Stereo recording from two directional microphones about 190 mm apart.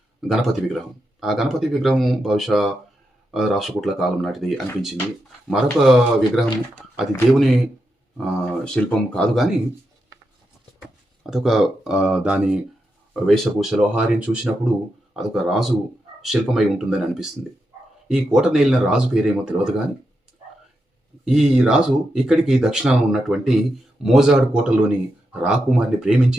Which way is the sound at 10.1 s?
20° right (ahead or behind).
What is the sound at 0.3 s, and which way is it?
Speech, centre (ahead or behind).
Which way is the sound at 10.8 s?
5° right (ahead or behind).